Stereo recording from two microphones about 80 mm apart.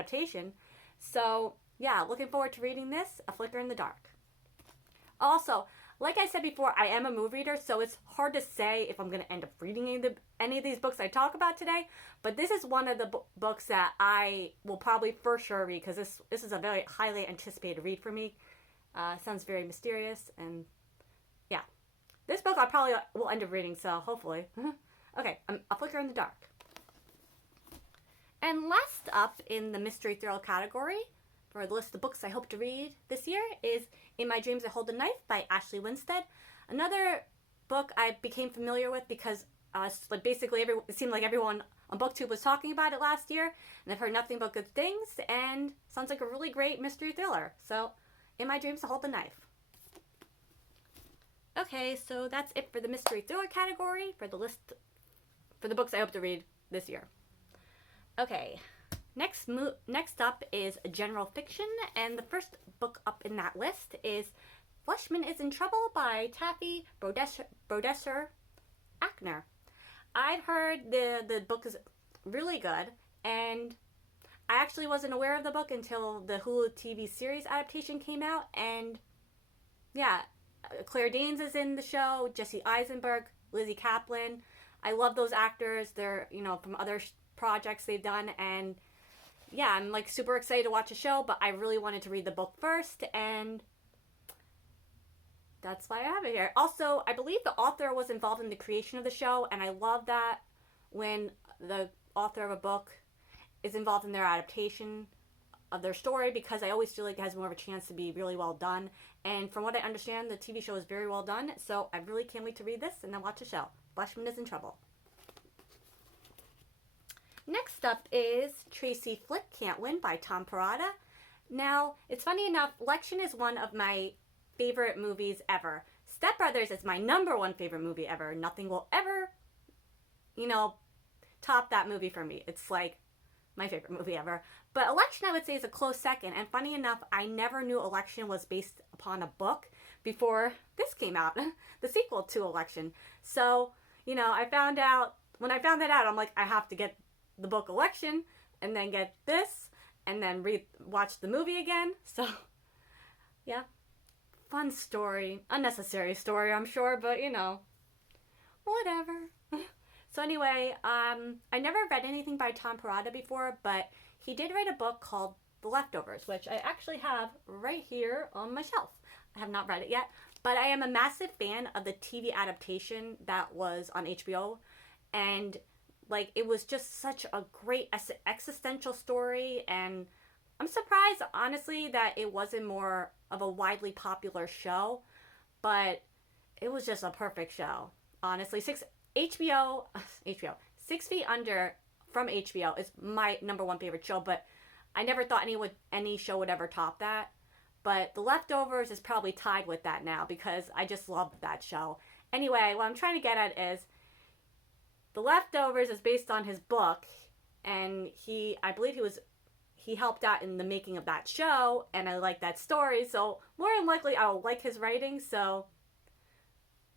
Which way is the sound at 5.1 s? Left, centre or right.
Right.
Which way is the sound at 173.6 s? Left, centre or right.
Right.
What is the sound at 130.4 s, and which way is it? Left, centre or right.
A woman's voice, right.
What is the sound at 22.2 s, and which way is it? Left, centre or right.
Speech, right.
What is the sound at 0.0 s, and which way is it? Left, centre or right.
Speech, right.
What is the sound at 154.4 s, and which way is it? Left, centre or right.
Speech, right.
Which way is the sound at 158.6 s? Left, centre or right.
Right.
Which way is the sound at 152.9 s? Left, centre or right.
Right.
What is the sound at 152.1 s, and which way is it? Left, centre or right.
Speech, right.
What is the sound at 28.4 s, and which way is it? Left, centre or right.
Speech, centre.